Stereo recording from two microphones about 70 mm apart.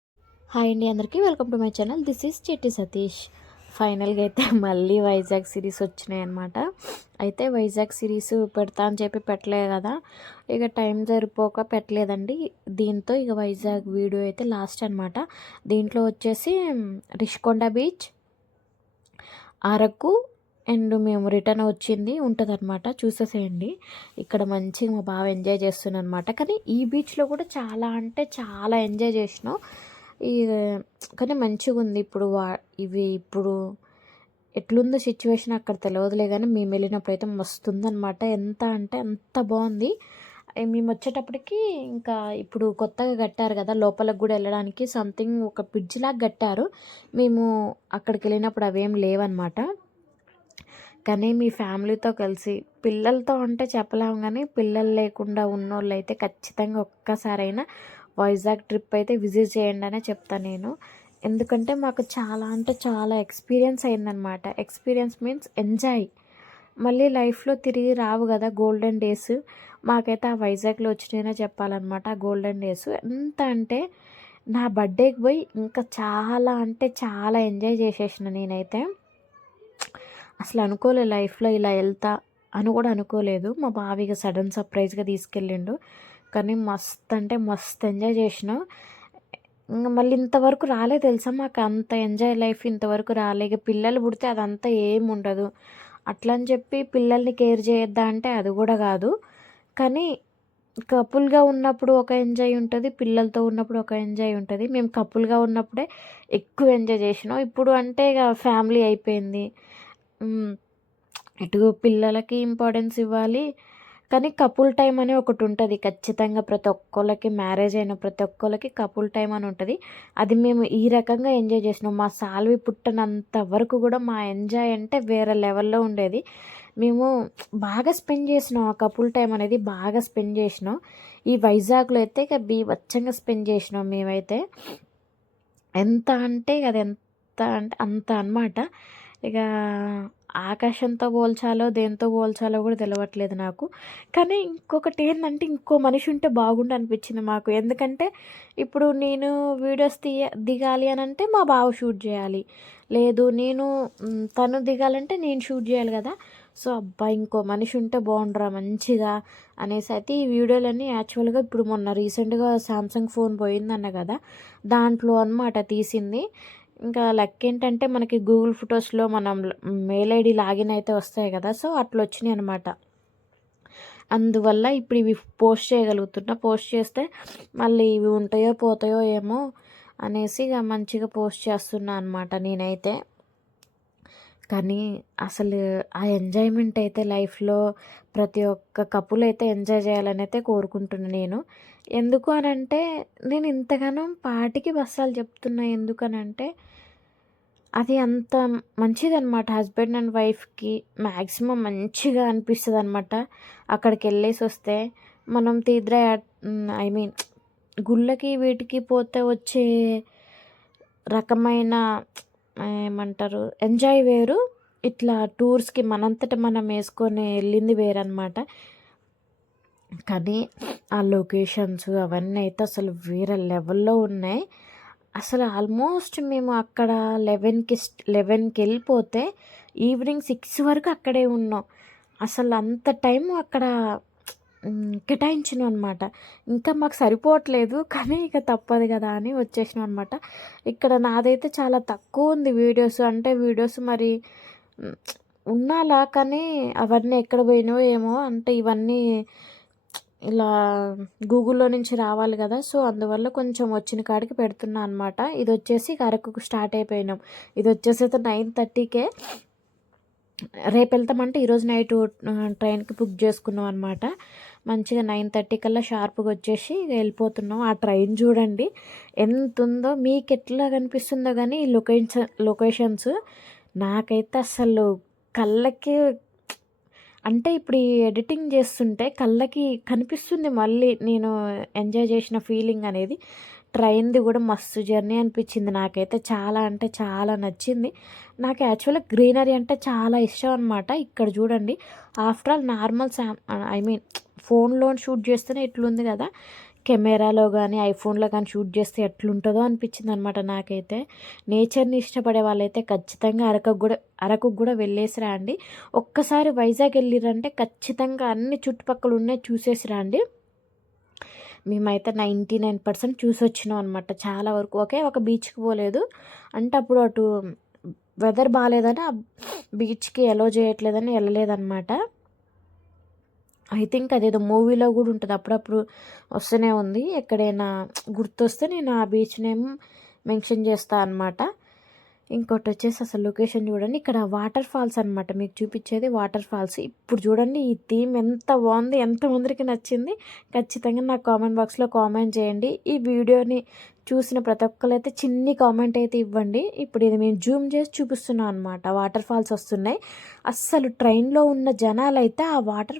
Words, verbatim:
Hi అండి అందరికీ, welcome to my channel. This is చిట్టి సతీష్. ఫైనల్గా అయితే మళ్ళీ వైజాగ్ సిరీస్ వచ్చినాయి అన్నమాట. అయితే వైజాగ్ సిరీస్ పెడతా అని చెప్పి పెట్టలేదు కదా, ఇక టైం సరిపోక పెట్టలేదండి. దీంతో ఇక వైజాగ్ వీడియో అయితే లాస్ట్ అనమాట. దీంట్లో వచ్చేసి రిషికొండ బీచ్, అరకు అండ్ మేము రిటర్న్ వచ్చింది ఉంటుంది అనమాట. చూసేసేయండి. ఇక్కడ మంచిగా మా బాగా ఎంజాయ్ చేస్తున్నాను అనమాట. కానీ ఈ బీచ్లో కూడా చాలా అంటే చాలా ఎంజాయ్ చేసినాం. ఈ కానీ మంచిగా ఉంది. ఇప్పుడు వా ఇవి ఇప్పుడు ఎట్లుందో సిచ్యువేషన్ అక్కడ తెలియదులే, కానీ మేము వెళ్ళినప్పుడు అయితే మస్తు ఉందన్నమాట. ఎంత అంటే అంత బాగుంది. మేము వచ్చేటప్పటికి ఇంకా ఇప్పుడు కొత్తగా కట్టారు కదా, లోపలికి కూడా వెళ్ళడానికి సంథింగ్ ఒక బ్రిడ్జ్ లాగా కట్టారు. మేము అక్కడికి వెళ్ళినప్పుడు అవేం లేవన్నమాట. కానీ మీ ఫ్యామిలీతో కలిసి, పిల్లలతో అంటే చెప్పలేము, కానీ పిల్లలు లేకుండా ఉన్నోళ్ళు అయితే ఖచ్చితంగా ఒక్కసారైనా వైజాగ్ ట్రిప్ అయితే విజిట్ చేయండి అనే చెప్తాను నేను. ఎందుకంటే మాకు చాలా అంటే చాలా ఎక్స్పీరియన్స్ అయిందనమాట. Experience means enjoy. మళ్ళీ లైఫ్లో తిరిగి రావు కదా గోల్డెన్ డేస్. మాకైతే ఆ వైజాగ్లో వచ్చినాయనే చెప్పాలన్నమాట ఆ గోల్డెన్ డేస్. ఎంత అంటే నా బర్త్డేకి పోయి ఇంకా చాలా అంటే చాలా ఎంజాయ్ చేసేసిన నేనైతే. అసలు అనుకోలేదు లైఫ్లో ఇలా వెళ్తా అని కూడా అనుకోలేదు. మా బావిగా సడన్ సర్ప్రైజ్గా తీసుకెళ్ళిండు. కానీ మస్త్ అంటే మస్త్ ఎంజాయ్ చేసినాం. ఇంకా మళ్ళీ ఇంతవరకు రాలే తెలుసా మాకు అంత ఎంజాయ్ లైఫ్ ఇంతవరకు రాలే. ఇక పిల్లలు పుడితే అదంతా ఏమి ఉండదు. అట్లా అని చెప్పి పిల్లల్ని కేర్ చేయొద్దా అంటే అది కూడా కాదు. కానీ కపుల్గా ఉన్నప్పుడు ఒక ఎంజాయ్ ఉంటుంది, పిల్లలతో ఉన్నప్పుడు ఒక ఎంజాయ్ ఉంటుంది. మేము కపుల్గా ఉన్నప్పుడే ఎక్కువ ఎంజాయ్ చేసినాం. ఇప్పుడు అంటే ఇక ఫ్యామిలీ అయిపోయింది, ఇటు పిల్లలకి ఇంపార్టెన్స్ ఇవ్వాలి. కానీ కపుల్ టైం అని ఒకటి ఉంటుంది ఖచ్చితంగా. ప్రతి ఒక్కళ్ళకి మ్యారేజ్ అయిన ప్రతి ఒక్కళ్ళకి కపుల్ టైం అని ఉంటుంది. అది మేము ఈ రకంగా ఎంజాయ్ చేసినాం. మా సాల్వి పుట్టినంత వరకు కూడా మా ఎంజాయ్ అంటే వేరే లెవెల్లో ఉండేది. మేము బాగా స్పెండ్ చేసినాం. ఆ కపుల్ టైం అనేది బాగా స్పెండ్ చేసినాం. ఈ వైజాగ్లో అయితే ఇక బీభత్సంగా స్పెండ్ చేసినాం మేమైతే. ఎంత అంటే అది ఎంత అంటే అంత అన్నమాట. ఇక ఆకాశంతో పోల్చాలో దేంతో పోల్చాలో కూడా తెలియట్లేదు నాకు. కానీ ఇంకొకటి ఏంటంటే ఇంకో మనిషి ఉంటే బాగుండు అనిపించింది మాకు. ఎందుకంటే ఇప్పుడు నేను వీడియోస్ తీయ దిగాలి అని అంటే మా బావ షూట్ చేయాలి, లేదు నేను తను దిగాలంటే నేను షూట్ చేయాలి కదా. సో అబ్బా ఇంకో మనిషి ఉంటే బాగుండరా మంచిగా అనేసి అయితే ఈ వీడియోలన్నీ యాక్చువల్గా ఇప్పుడు మొన్న రీసెంట్గా సామ్సంగ్ ఫోన్ పోయిందన్న కదా, దాంట్లో అన్నమాట తీసింది. ఇంకా లక్ ఏంటంటే మనకి గూగుల్ ఫొటోస్లో మనం మెయిల్ ఐడి లాగిన్ అయితే వస్తాయి కదా, సో అట్లా వచ్చినాయి అనమాట. అందువల్ల ఇప్పుడు ఇవి పోస్ట్ చేయగలుగుతున్నా. పోస్ట్ చేస్తే మళ్ళీ ఇవి ఉంటాయో పోతాయో ఏమో అనేసి ఇక మంచిగా పోస్ట్ చేస్తున్నా అనమాట నేనైతే. కానీ అసలు ఆ ఎంజాయ్మెంట్ అయితే లైఫ్లో ప్రతి ఒక్క కపుల్ అయితే ఎంజాయ్ చేయాలని అయితే కోరుకుంటున్నాను నేను. ఎందుకు అని అంటే నేను ఇంతగానం పాటికి బస్సాలు చెప్తున్నా ఎందుకనంటే అది అంత మంచిదన్నమాట. హస్బెండ్ అండ్ వైఫ్కి మ్యాక్సిమం మంచిగా అనిపిస్తుంది అనమాట. అక్కడికి వెళ్ళేసి వస్తే మనం తీద్ర ఐ మీన్ గుళ్ళకి వీటికి పోతే వచ్చే రకమైన ఏమంటారు ఎంజాయ్ వేరు, ఇట్లా టూర్స్కి మనంతట మనం వేసుకొని వెళ్ళింది వేరనమాట. కానీ ఆ లొకేషన్స్ అవన్నీ అయితే అసలు వేరే లెవెల్లో ఉన్నాయి. అసలు ఆల్మోస్ట్ మేము అక్కడ లెవెన్కి లెవెన్కి వెళ్ళిపోతే ఈవినింగ్ సిక్స్ వరకు అక్కడే ఉన్నాం. అసలు అంత టైం అక్కడ కేటాయించినాం అనమాట. ఇంకా మాకు సరిపోవట్లేదు కానీ ఇక తప్పదు కదా అని వచ్చేసినాం అనమాట. ఇక్కడ నాదైతే చాలా తక్కువ ఉంది వీడియోస్, అంటే వీడియోస్ మరి ఉన్నాలా కానీ అవన్నీ ఎక్కడ పోయినావో ఏమో, అంటే ఇవన్నీ ఇలా గూగుల్లో నుంచి రావాలి కదా, సో అందువల్ల కొంచెం వచ్చిన కాడికి పెడుతున్నా అనమాట. ఇది వచ్చేసి అరకుకు స్టార్ట్ అయిపోయినాం. ఇది వచ్చేసి అయితే నైన్ థర్టీకే రేపు వెళ్తామంటే ఈరోజు నైట్ ట్రైన్కి బుక్ చేసుకున్నాం అనమాట. మంచిగా నైన్ థర్టీ కల్లా షార్ప్గా వచ్చేసి వెళ్ళిపోతున్నాం. ఆ ట్రైన్ చూడండి ఎంత ఉందో, మీకు ఎట్లా కనిపిస్తుందో కానీ ఈ లొకేషన్ లొకేషన్స్ నాకైతే అసలు కళ్ళకి, అంటే ఇప్పుడు ఈ ఎడిటింగ్ చేస్తుంటే కళ్ళకి కనిపిస్తుంది మళ్ళీ నేను ఎంజాయ్ చేసిన ఫీలింగ్ అనేది. ట్రైన్ది కూడా మస్తు జర్నీ అనిపించింది నాకైతే, చాలా అంటే చాలా నచ్చింది. నాకు యాక్చువల్గా గ్రీనరీ అంటే చాలా ఇష్టం అనమాట. ఇక్కడ చూడండి after all normal saw I mean ఫోన్లో షూట్ చేస్తేనే ఎట్లుంది కదా, కెమెరాలో కానీ ఐఫోన్లో కానీ షూట్ చేస్తే ఎట్లుంటుందో అనిపించింది అనమాట నాకైతే. నేచర్ని ఇష్టపడే వాళ్ళైతే ఖచ్చితంగా అరకుకు కూడా అరకుకు కూడా వెళ్ళేసి రండి. ఒక్కసారి వైజాగ్ వెళ్ళిరంటే ఖచ్చితంగా అన్ని చుట్టుపక్కల ఉన్నాయి చూసేసి రండి. మేమైతే నైంటీ నైన్ పర్సెంట్ చూసి వచ్చినాం అనమాట చాలా వరకు. ఒకే ఒక బీచ్కి పోలేదు, అంటే అప్పుడు అటు వెదర్ బాగాలేదని ఆ బీచ్కి ఎలో చేయట్లేదని వెళ్ళలేదన్నమాట. ఐ థింక్ అదేదో మూవీలో కూడా ఉంటుంది, అప్పుడప్పుడు వస్తూనే ఉంది. ఎక్కడైనా గుర్తొస్తే నేను ఆ బీచ్ నేమ్ మెన్షన్ చేస్తాను అనమాట. ఇంకోటి వచ్చేసి అసలు లొకేషన్ చూడండి, ఇక్కడ వాటర్ ఫాల్స్ అనమాట మీకు చూపించేది వాటర్ ఫాల్స్. ఇప్పుడు చూడండి ఈ థీమ్ ఎంత బాగుంది, ఎంతమందికి నచ్చింది ఖచ్చితంగా నాకు కామెంట్ బాక్స్లో కామెంట్ చేయండి. ఈ వీడియోని చూసిన ప్రతి ఒక్కరు అయితే చిన్ని కామెంట్ అయితే ఇవ్వండి. ఇప్పుడు ఇది మేము జూమ్ చేసి చూపిస్తున్నాం అనమాట. వాటర్ ఫాల్స్ వస్తున్నాయి. అస్సలు ట్రైన్లో ఉన్న జనాలు అయితే ఆ వాటర్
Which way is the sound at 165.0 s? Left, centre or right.
Left.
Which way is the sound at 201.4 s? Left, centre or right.
Centre.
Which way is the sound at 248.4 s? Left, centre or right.
Left.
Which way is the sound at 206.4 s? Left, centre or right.
Centre.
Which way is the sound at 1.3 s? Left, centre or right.
Left.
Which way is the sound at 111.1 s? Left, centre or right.
Left.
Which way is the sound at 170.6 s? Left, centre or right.
Left.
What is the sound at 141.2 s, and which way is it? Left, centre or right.
A woman's voice, left.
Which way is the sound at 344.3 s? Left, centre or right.
Left.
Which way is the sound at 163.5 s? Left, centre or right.
Left.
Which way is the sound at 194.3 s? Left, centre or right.
Left.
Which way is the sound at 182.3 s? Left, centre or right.
Left.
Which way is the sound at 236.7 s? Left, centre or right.
Left.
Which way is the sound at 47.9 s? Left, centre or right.
Left.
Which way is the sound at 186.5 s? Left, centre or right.
Left.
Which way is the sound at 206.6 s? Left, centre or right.
Left.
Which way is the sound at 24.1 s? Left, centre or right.
Left.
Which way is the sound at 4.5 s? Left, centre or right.
Left.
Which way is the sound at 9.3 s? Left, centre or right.
Left.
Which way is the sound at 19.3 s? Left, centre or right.
Left.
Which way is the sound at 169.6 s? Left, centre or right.
Centre.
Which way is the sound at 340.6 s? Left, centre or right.
Left.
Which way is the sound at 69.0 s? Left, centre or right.
Left.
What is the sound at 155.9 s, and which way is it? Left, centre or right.
A woman's voice, left.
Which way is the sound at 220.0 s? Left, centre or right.
Left.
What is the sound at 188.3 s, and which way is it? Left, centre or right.
Speech, left.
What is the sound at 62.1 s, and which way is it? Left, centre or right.
A woman's voice, left.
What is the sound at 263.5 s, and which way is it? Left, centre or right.
Speech, centre.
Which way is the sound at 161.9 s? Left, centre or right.
Left.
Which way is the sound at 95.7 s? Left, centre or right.
Left.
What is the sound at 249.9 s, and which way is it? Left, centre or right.
Speech, left.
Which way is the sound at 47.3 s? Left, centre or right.
Left.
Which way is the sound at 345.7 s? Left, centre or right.
Left.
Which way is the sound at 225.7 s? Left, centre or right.
Left.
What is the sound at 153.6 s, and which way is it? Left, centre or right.
Speech, centre.